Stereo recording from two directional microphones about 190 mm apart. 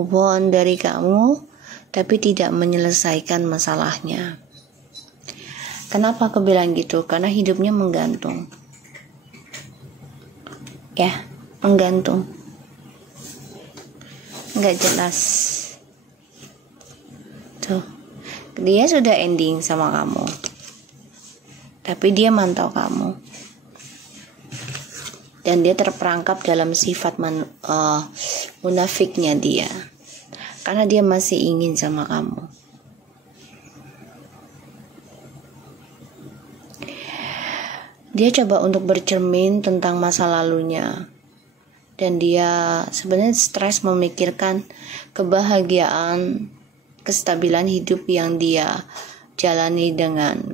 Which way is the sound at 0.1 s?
40° right (ahead or behind).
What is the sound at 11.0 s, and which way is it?
A woman's voice, 35° right (ahead or behind).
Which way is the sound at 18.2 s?
40° right (ahead or behind).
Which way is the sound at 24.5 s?
15° right (ahead or behind).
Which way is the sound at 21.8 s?
40° right (ahead or behind).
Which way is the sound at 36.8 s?
35° right (ahead or behind).